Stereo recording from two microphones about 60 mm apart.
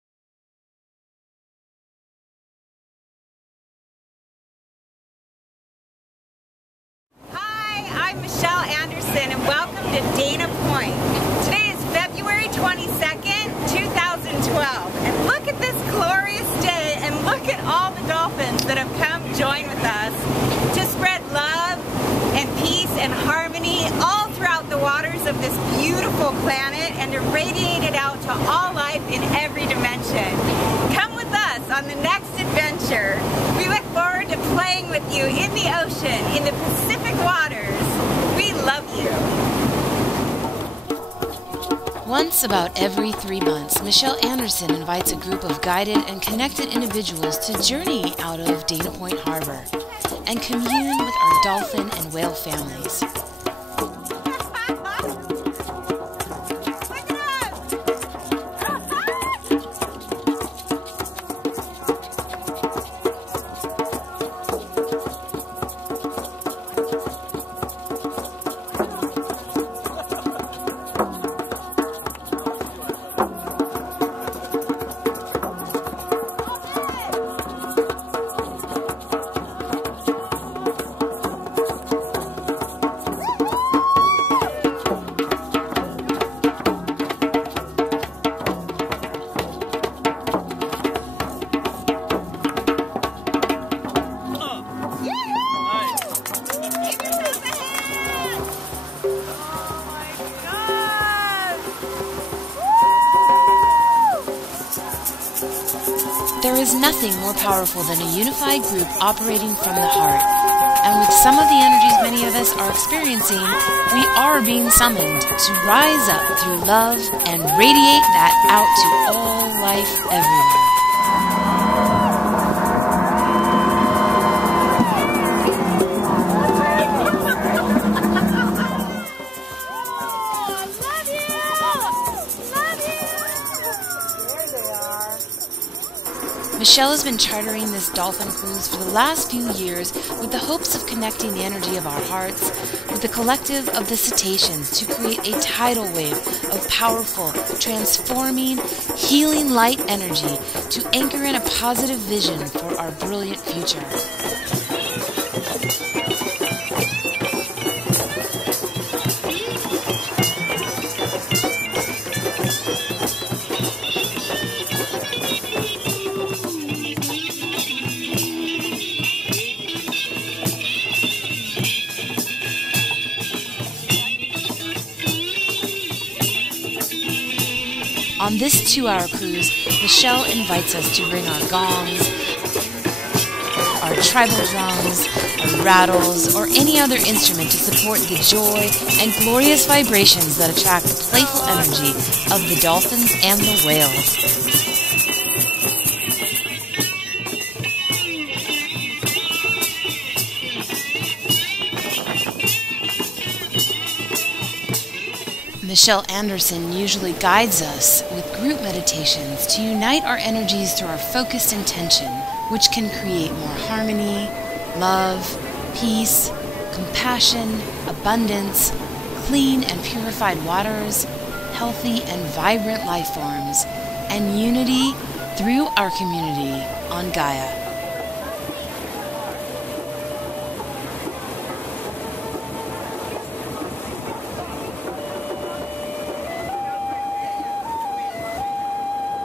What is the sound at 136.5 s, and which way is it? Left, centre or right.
Speech, centre.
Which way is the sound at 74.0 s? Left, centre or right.
Left.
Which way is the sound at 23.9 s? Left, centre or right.
Centre.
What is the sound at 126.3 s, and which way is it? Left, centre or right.
Vehicle, centre.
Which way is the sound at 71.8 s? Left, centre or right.
Left.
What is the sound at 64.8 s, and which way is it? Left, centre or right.
Music, left.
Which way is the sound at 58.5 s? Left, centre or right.
Left.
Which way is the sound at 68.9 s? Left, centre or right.
Left.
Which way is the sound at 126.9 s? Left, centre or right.
Centre.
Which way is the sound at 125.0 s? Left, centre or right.
Centre.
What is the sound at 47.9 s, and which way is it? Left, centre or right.
Music, centre.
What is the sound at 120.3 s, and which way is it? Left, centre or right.
Music, centre.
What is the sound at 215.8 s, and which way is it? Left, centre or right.
Speech, centre.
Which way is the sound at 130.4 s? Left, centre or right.
Centre.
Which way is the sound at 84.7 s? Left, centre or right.
Left.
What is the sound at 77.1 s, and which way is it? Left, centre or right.
Music, left.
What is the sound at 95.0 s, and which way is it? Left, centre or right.
Music, centre.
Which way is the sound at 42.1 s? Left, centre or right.
Centre.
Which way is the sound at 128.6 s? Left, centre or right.
Centre.